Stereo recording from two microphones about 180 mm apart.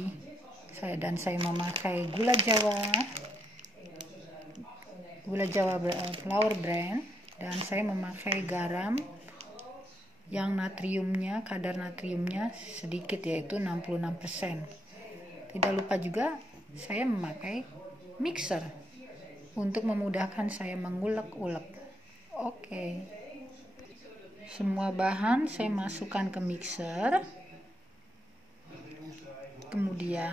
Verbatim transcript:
Saya dan saya memakai gula Jawa, gula Jawa Flour Brand, dan saya memakai garam yang natriumnya, kadar natriumnya sedikit, yaitu enam puluh enam persen. Tidak lupa juga saya memakai mixer untuk memudahkan saya mengulek-ulek. Oke, semua bahan saya masukkan ke mixer, kemudian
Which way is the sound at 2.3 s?
25° right (ahead or behind).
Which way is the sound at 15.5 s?
10° right (ahead or behind).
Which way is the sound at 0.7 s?
10° right (ahead or behind).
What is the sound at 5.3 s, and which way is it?
A woman's voice, 15° right (ahead or behind).